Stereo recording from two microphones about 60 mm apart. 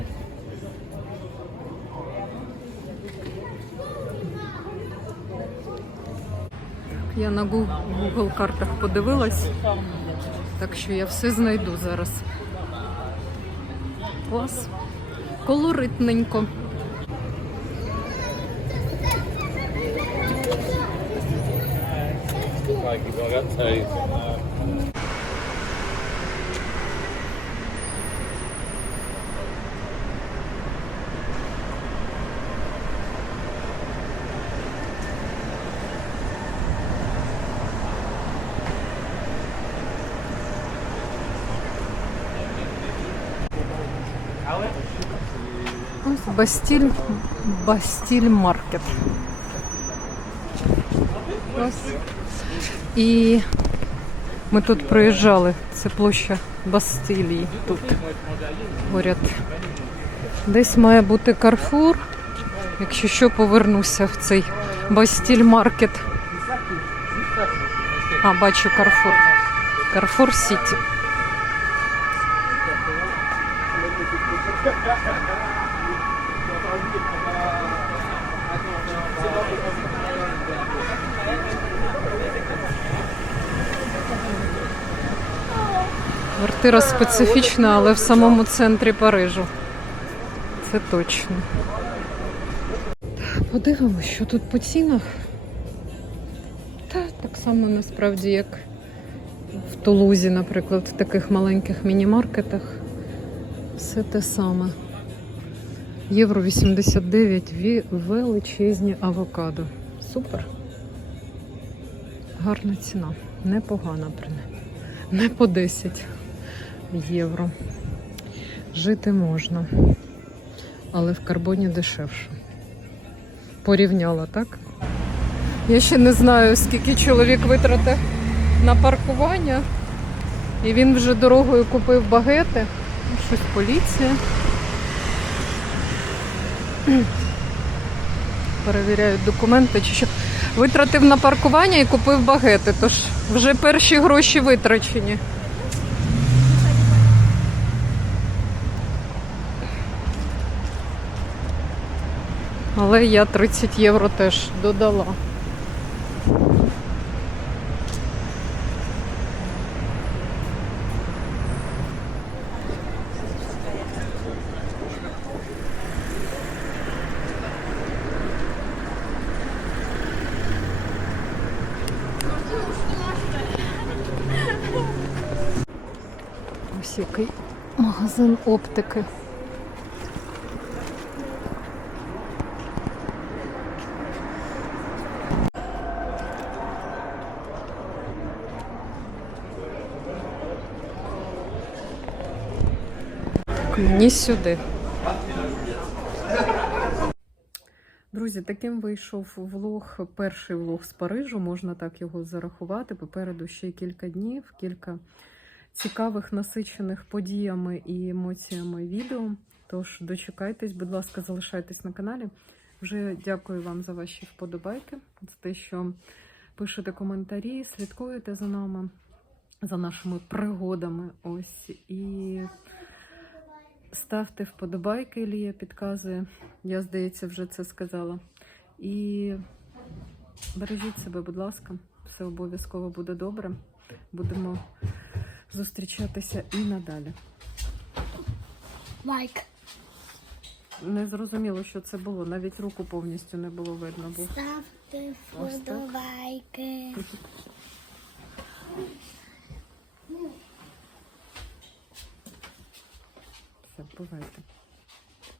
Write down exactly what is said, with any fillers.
Я на Google картах подивилась, так що я все знайду зараз. Клас. Колоритненько. Ось Бастіль, Бастіль маркет. Ось. І ми тут проїжджали, це площа Бастилії тут поряд. Десь має бути Карфур, якщо що, повернуся в цей Бастіль маркет. А, бачу Карфур. Карфур Сіті. Квартира специфічна, але в самому центрі Парижу. Це точно. Подивимось, що тут по цінах. Та так само насправді, як в Тулузі, наприклад, в таких маленьких міні-маркетах. Все те саме. Євро вісімдесят дев'ять, величезні авокадо. Супер. Гарна ціна. Непогана, принаймні. Не по десять євро. Жити можна. Але в карбоні дешевше. Порівняла, так? Я ще не знаю, скільки чоловік витратив на паркування. І він вже дорогою купив багети. Щось поліція. Перевіряють документи чи що. Витратив на паркування і купив багети, тож вже перші гроші витрачені. Але я тридцять євро теж додала. Ось який магазин оптики. Мені сюди. Друзі, таким вийшов влог, перший влог з Парижу, можна так його зарахувати. Попереду ще кілька днів, кілька цікавих, насичених подіями і емоціями відео. Тож дочекайтесь, будь ласка, залишайтесь на каналі. Вже дякую вам за ваші вподобайки, за те, що пишете коментарі, слідкуєте за нами, за нашими пригодами. Ось. І ставте вподобайки, Лія підказує. Я, здається, вже це сказала. І бережіть себе, будь ласка. Все обов'язково буде добре. Будемо зустрічатися і надалі. Лайк. Не зрозуміло, що це було. Навіть руку повністю не було видно. Ставте вподобайки. Все, бувайте.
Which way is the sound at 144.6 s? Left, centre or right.
Left.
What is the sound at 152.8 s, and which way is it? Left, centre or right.
Speech, centre.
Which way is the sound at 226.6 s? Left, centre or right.
Right.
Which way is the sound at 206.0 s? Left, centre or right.
Right.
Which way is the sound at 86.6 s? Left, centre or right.
Centre.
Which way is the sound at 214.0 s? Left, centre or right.
Right.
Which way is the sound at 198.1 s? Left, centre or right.
Right.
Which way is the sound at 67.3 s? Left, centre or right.
Right.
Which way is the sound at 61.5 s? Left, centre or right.
Centre.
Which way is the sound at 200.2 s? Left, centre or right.
Right.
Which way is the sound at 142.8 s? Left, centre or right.
Left.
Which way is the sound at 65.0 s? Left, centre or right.
Left.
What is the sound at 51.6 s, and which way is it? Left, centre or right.
Speech, centre.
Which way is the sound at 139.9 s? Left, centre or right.
Centre.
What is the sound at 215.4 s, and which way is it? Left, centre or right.
Speech, right.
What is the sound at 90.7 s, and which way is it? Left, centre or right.
Speech, left.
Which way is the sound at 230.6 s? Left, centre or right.
Right.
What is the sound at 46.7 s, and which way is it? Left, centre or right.
Speech, left.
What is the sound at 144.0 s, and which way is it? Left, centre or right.
Speech, centre.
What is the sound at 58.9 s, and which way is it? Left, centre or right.
Speech, left.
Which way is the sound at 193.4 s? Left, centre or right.
Centre.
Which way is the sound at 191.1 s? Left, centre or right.
Right.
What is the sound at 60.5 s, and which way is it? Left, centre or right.
Speech, left.